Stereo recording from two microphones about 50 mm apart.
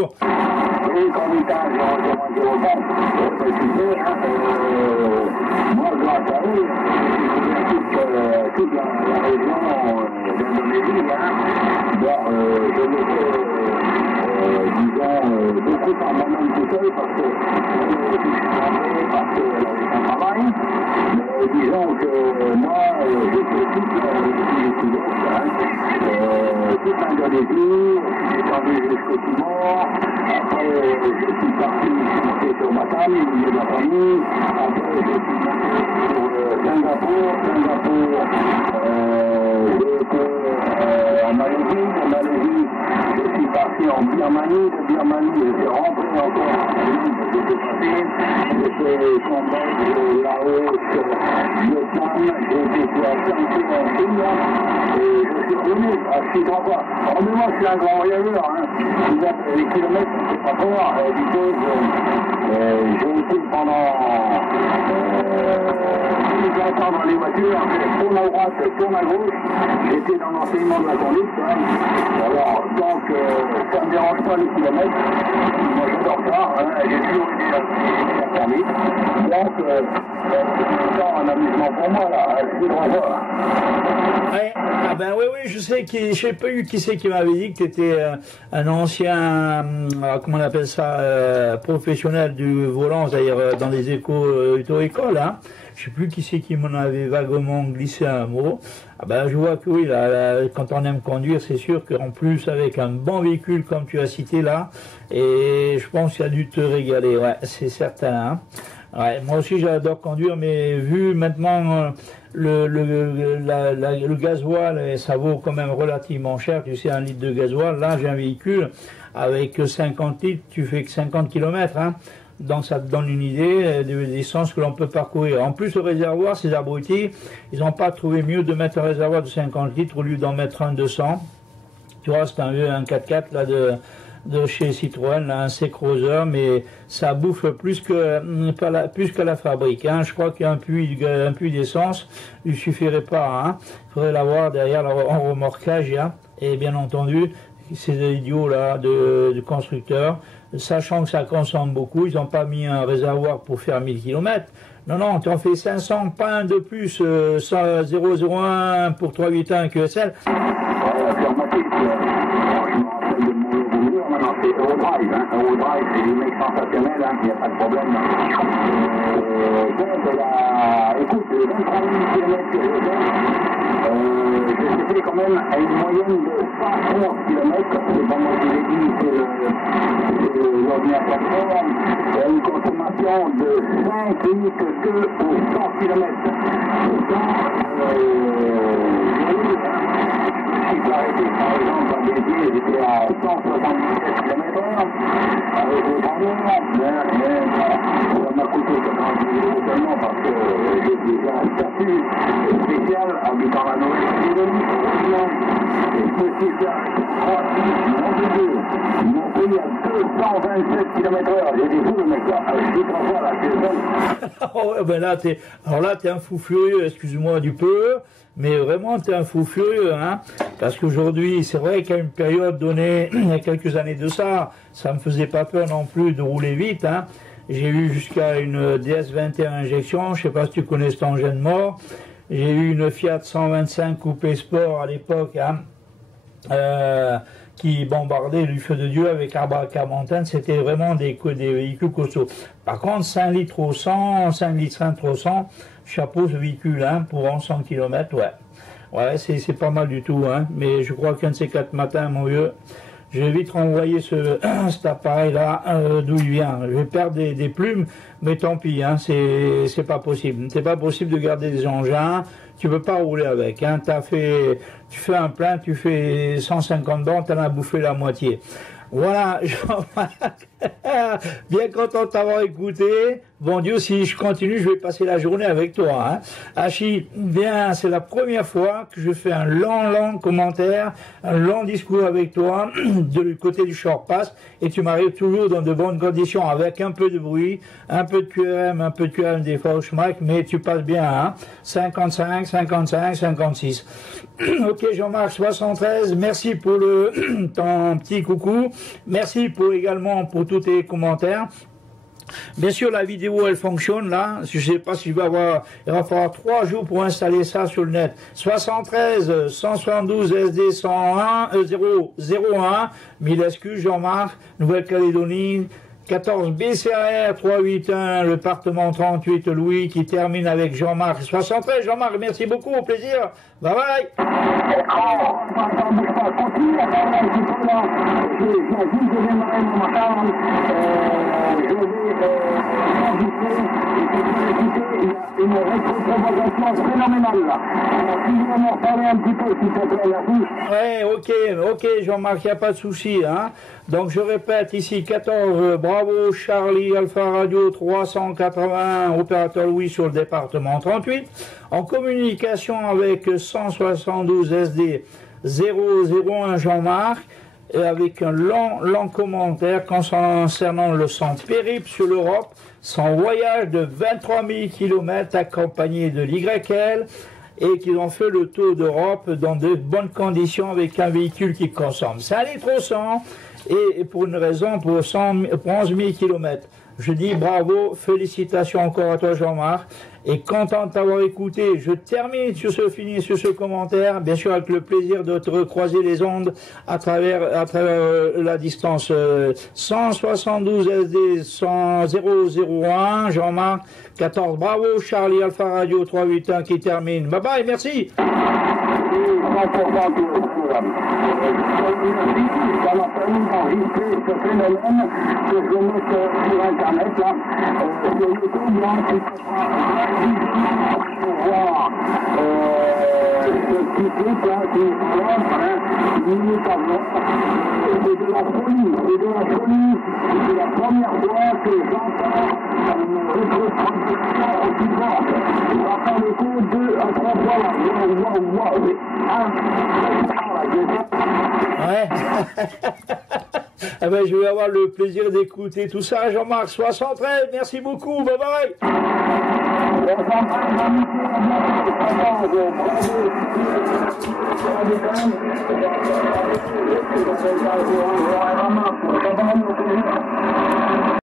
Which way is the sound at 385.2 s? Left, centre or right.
Left.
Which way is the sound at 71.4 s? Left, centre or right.
Centre.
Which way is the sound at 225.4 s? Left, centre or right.
Centre.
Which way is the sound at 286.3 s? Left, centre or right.
Centre.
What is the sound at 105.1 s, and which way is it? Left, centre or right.
A man's voice, centre.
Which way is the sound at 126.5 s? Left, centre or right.
Centre.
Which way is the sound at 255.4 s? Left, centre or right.
Centre.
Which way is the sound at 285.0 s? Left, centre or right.
Centre.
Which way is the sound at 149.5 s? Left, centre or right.
Centre.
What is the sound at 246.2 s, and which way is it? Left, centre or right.
Speech, centre.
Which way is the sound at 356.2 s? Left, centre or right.
Centre.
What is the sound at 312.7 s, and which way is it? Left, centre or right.
Speech, centre.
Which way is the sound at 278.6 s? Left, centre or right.
Centre.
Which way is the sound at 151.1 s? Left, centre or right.
Centre.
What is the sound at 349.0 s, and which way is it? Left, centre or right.
Speech, centre.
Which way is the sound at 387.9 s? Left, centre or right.
Centre.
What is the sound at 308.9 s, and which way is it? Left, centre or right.
Speech, centre.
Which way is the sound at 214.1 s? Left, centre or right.
Centre.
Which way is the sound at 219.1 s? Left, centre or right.
Left.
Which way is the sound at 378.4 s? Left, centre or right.
Centre.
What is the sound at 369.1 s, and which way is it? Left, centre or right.
Speech, centre.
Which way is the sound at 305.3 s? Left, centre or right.
Left.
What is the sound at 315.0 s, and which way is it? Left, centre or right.
Speech, centre.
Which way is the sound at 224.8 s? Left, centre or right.
Left.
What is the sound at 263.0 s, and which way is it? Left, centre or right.
Speech, centre.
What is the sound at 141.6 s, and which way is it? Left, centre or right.
Speech, centre.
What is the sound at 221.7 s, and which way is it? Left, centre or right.
Speech, centre.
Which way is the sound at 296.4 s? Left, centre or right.
Centre.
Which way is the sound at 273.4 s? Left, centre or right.
Centre.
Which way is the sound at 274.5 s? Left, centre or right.
Centre.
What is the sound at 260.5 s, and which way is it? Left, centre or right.
Speech, centre.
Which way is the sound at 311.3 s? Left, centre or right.
Centre.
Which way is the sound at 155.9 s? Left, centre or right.
Centre.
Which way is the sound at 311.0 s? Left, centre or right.
Centre.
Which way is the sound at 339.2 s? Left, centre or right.
Centre.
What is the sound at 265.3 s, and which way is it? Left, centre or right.
A man's voice, centre.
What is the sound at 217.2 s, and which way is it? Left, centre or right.
Speech, centre.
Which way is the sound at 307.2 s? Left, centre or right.
Centre.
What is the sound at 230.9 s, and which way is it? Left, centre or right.
Speech, centre.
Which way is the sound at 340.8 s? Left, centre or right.
Centre.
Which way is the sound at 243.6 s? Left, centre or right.
Centre.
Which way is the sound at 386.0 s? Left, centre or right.
Centre.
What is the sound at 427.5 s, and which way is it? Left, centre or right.
Radio, centre.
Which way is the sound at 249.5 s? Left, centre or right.
Centre.